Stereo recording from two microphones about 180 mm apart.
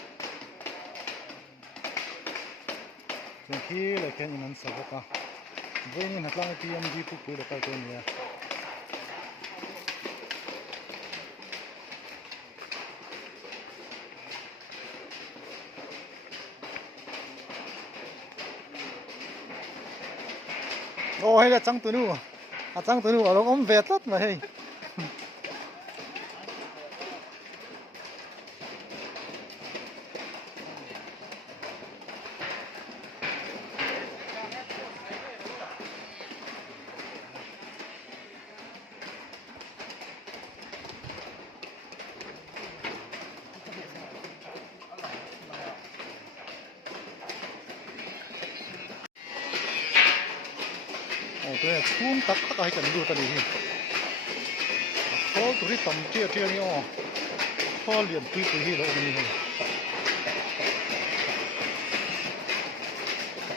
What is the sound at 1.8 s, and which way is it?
Tap, 10° left (ahead or behind).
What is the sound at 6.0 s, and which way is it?
Speech, 15° left (ahead or behind).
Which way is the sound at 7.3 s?
10° left (ahead or behind).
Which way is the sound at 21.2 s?
15° right (ahead or behind).